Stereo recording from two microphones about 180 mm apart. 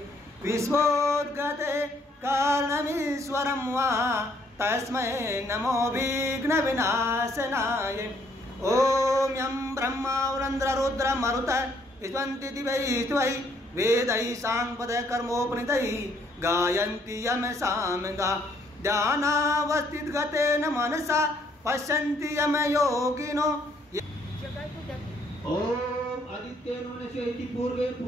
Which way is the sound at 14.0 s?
15° right (ahead or behind).